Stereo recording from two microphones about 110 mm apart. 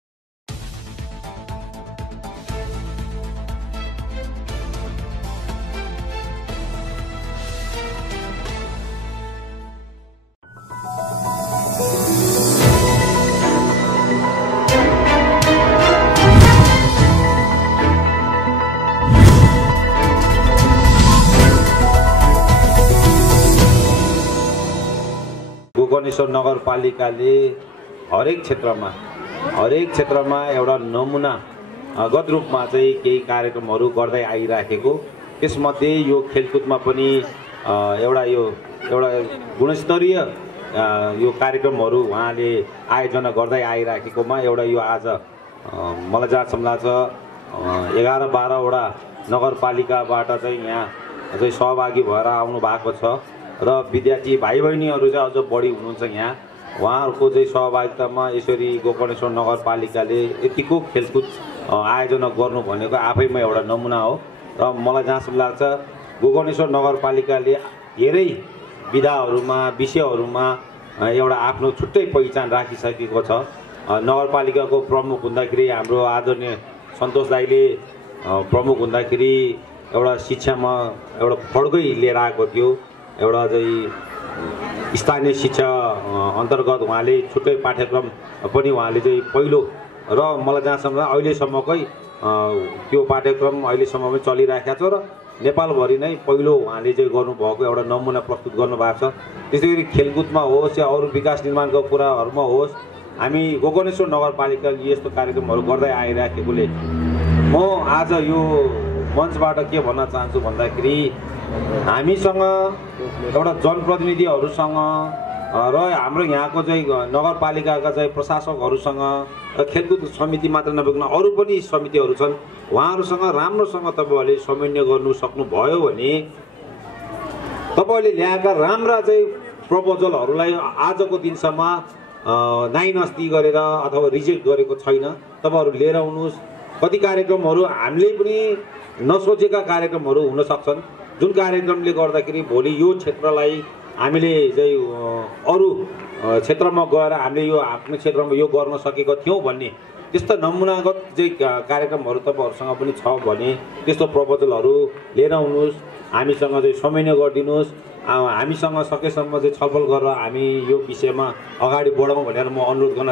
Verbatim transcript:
गोकर्णेश्वर नगरपालिकाले हरेक क्षेत्रमा हरेक क्षेत्रमा एउटा नमुनागत रूपमा चाहिँ केही कार्यक्रमहरू गर्दै आइराखेको, त्यसमध्ये यो खेलकुदमा पनि एउटा यो एउटा गुणस्तरीय यो कार्यक्रमहरू उहाँले आयोजना गर्दै आइराखेकोमा एउटा यो आज मलाई जहाँसम्म लाग्छ एघार बाह्रवटा नगरपालिकाबाट चाहिँ यहाँ चाहिँ सहभागी भएर आउनु भएको छ र विद्यार्थी भाइ बहिनीहरू चाहिँ अझ बढी हुनुहुन्छ यहाँ। उहाँहरूको चाहिँ सहभागितामा यसरी गोकर्णेश्वर नगरपालिकाले यतिको खेलकुद आयोजना गर्नु भनेको आफैमा एउटा नमुना हो र मलाई जहाँसम्म लाग्छ गोकर्णेश्वर नगरपालिकाले धेरै विधाहरूमा विषयहरूमा एउटा आफ्नो छुट्टै पहिचान राखिसकेको छ। नगरपालिकाको प्रमुख हुँदाखेरि हाम्रो आदरणीय सन्तोष दाइले प्रमुख हुँदाखेरि एउटा शिक्षामा एउटा फड्कै लिएर आएको थियो, एउटा चाहिँ स्थानीय शिक्षा अन्तर्गत उहाँले छुट्टै पाठ्यक्रम पनि उहाँले चाहिँ पहिलो र मलाई जहाँसम्म अहिलेसम्मकै त्यो पाठ्यक्रम अहिलेसम्ममै चलिरहेको छ र नेपालभरि नै पहिलो उहाँले चाहिँ गर्नुभएको एउटा नमुना प्रस्तुत गर्नुभएको छ। त्यसै गरी खेलकुदमा होस् या अरू विकास निर्माणको कुराहरूमा होस्, हामी गोकर्णेश्वर नगरपालिकाले यस्तो कार्यक्रमहरू गर्दै आइराखेकोले म आज यो मञ्चबाट के भन्न चाहन्छु भन्दाखेरि हामीसँग एउटा जनप्रतिनिधिहरूसँग र हाम्रो यहाँको चाहिँ नगरपालिकाका चाहिँ प्रशासकहरूसँग र खेलकुद समिति मात्र नभइकन अरू पनि समितिहरू छन्, उहाँहरूसँग राम्रोसँग तपाईँहरूले समन्वय गर्नु सक्नुभयो भने तपाईँहरूले ल्याएका राम्रा चाहिँ प्रपोजलहरूलाई आजको दिनसम्म नाइनस्ती गरेर अथवा रिजेक्ट गरेको छैन। तपाईँहरू लिएर आउनुहोस्। कति कार्यक्रमहरू हामीले पनि नसोचेका कार्यक्रमहरू हुन सक्छन्, जुन कार्यक्रमले गर्दाखेरि भोलि यो क्षेत्रलाई हामीले चाहिँ अरू क्षेत्रमा गएर हामीले यो आफ्नो क्षेत्रमा यो गर्न सकेको थियौँ भन्ने त्यस्तो नमुनागत चाहिँ कार्यक्रमहरू तपाईँहरूसँग पनि छ भने त्यस्तो प्रपोजलहरू लिएर आउनुहोस्, हामीसँग चाहिँ समन्वय गरिदिनुहोस्। हामीसँग सकेसम्म चाहिँ छलफल गरेर हामी यो विषयमा अगाडि बढाउँ भनेर म अनुरोध गर्न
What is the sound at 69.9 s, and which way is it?
A man's voice, 40° left (ahead or behind).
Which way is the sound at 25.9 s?
55° left (ahead or behind).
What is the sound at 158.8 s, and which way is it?
A man's voice, 45° left (ahead or behind).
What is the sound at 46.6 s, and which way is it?
A man's voice, 35° left (ahead or behind).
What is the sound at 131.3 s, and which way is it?
A man's voice, 60° left (ahead or behind).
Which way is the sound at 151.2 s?
45° left (ahead or behind).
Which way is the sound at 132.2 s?
45° left (ahead or behind).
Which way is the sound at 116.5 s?
45° left (ahead or behind).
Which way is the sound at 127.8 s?
45° left (ahead or behind).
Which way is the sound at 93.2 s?
45° left (ahead or behind).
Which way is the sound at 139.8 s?
45° left (ahead or behind).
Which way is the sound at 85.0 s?
40° left (ahead or behind).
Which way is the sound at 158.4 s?
30° left (ahead or behind).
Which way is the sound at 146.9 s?
35° left (ahead or behind).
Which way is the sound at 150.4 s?
30° left (ahead or behind).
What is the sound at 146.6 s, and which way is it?
A man's voice, 50° left (ahead or behind).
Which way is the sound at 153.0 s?
35° left (ahead or behind).